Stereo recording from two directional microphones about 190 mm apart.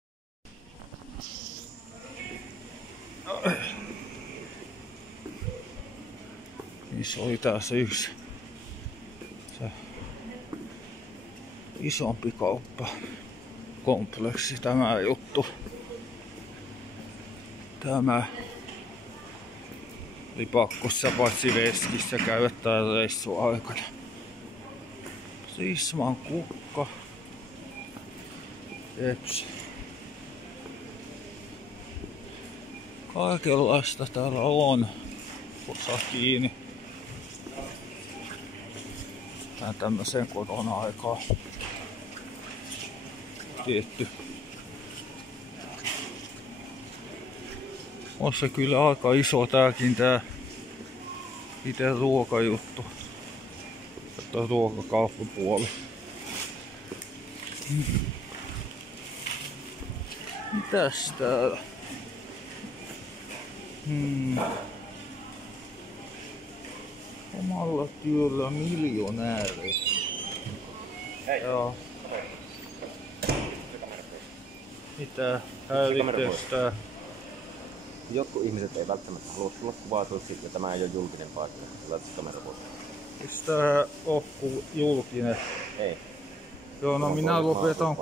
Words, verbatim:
Niissä oli taas yksi se isompi kauppa, kompleksi tämä juttu. Tämä oli pakkossa paitsi veskissä käydä täällä reissuaikana. Sisman kukka. Jeps. Kaikenlaista täällä on. Osa kiinni. Tää tämmösen korona-aikaa. Tietty. On se kyllä aika iso tääkin tää ite ruokajuttu. Tää ruokakauppapuoli. Mitäs täällä? Hmm. Omalla työllä miljonääri. Ja mitä häiritsee? Jotkut ihmiset ei välttämättä halua tulla kuvatuiksi ja tämä ei ole julkinen paikka. Laitat kamera pois. Eikö tää ole julkinen? Ei. Joo, no minä lopetan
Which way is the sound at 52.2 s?
5° left (ahead or behind).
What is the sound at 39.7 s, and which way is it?
Speech, 20° left (ahead or behind).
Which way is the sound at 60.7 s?
20° left (ahead or behind).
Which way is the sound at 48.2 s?
20° left (ahead or behind).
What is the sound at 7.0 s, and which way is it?
Speech, 20° left (ahead or behind).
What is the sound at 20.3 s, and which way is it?
Speech, 20° left (ahead or behind).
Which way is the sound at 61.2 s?
5° right (ahead or behind).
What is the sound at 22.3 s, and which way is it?
Speech, 10° left (ahead or behind).